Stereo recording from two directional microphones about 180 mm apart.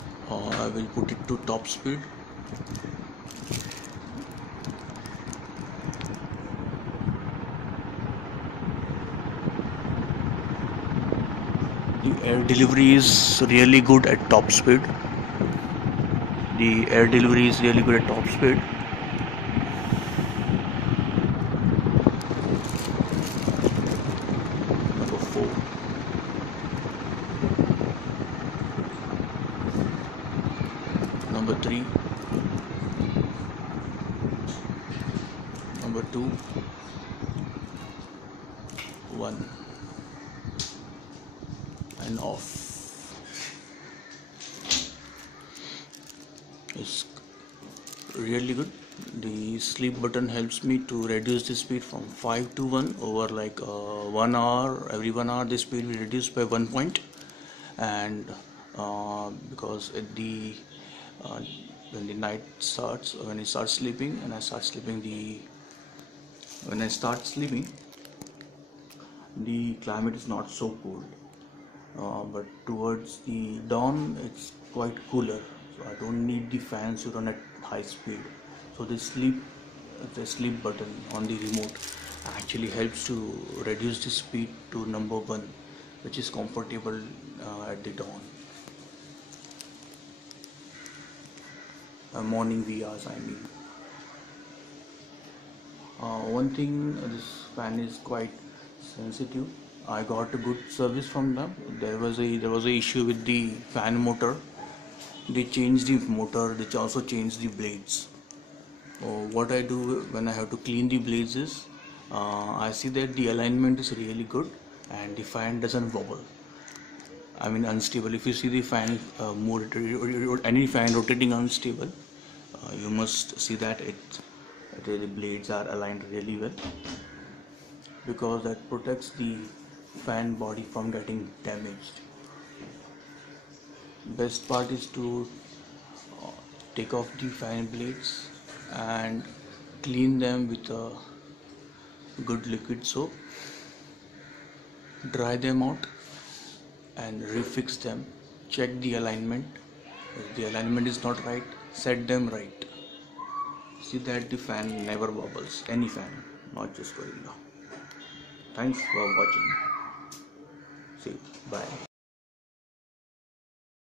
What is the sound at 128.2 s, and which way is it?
Speech, 25° left (ahead or behind).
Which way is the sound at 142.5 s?
10° left (ahead or behind).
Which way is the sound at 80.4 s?
25° left (ahead or behind).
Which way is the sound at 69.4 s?
20° left (ahead or behind).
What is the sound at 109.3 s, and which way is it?
Speech, 25° left (ahead or behind).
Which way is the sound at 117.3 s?
30° left (ahead or behind).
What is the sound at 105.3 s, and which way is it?
Speech, 25° left (ahead or behind).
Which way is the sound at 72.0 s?
20° left (ahead or behind).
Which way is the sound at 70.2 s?
20° left (ahead or behind).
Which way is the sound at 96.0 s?
10° left (ahead or behind).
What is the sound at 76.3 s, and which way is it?
Speech, 25° left (ahead or behind).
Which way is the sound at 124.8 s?
20° left (ahead or behind).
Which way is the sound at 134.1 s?
20° left (ahead or behind).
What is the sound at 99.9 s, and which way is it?
Speech, 15° left (ahead or behind).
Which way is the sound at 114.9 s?
25° left (ahead or behind).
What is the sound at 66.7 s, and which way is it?
Speech, 15° left (ahead or behind).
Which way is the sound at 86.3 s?
10° left (ahead or behind).